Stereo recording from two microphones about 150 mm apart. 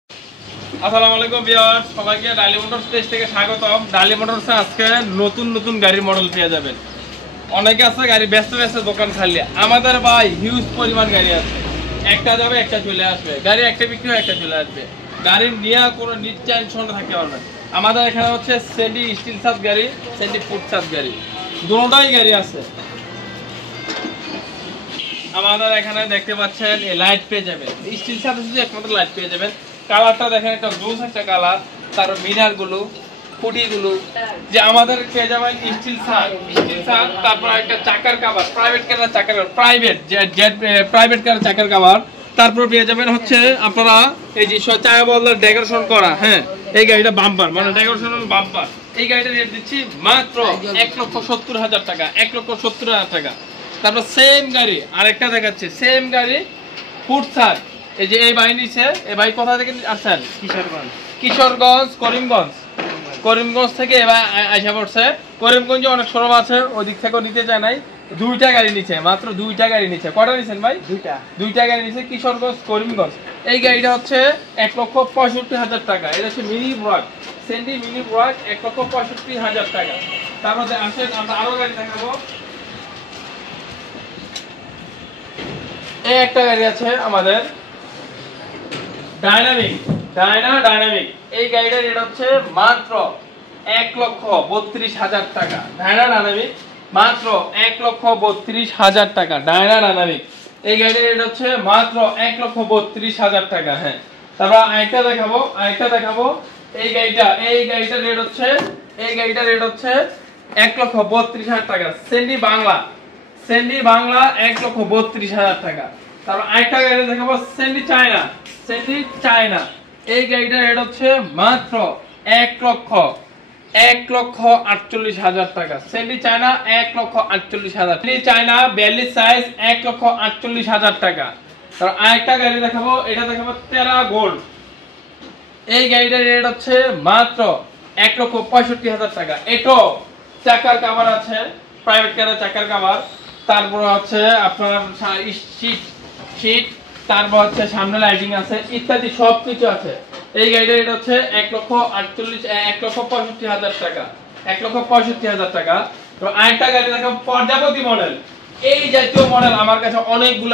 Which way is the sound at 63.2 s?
30° left (ahead or behind).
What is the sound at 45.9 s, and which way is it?
A man's voice, 5° right (ahead or behind).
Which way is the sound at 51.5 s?
10° right (ahead or behind).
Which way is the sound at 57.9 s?
35° left (ahead or behind).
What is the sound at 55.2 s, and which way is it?
Speech, 5° right (ahead or behind).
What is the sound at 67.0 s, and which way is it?
Speech, 20° left (ahead or behind).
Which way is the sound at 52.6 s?
25° right (ahead or behind).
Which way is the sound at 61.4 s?
30° left (ahead or behind).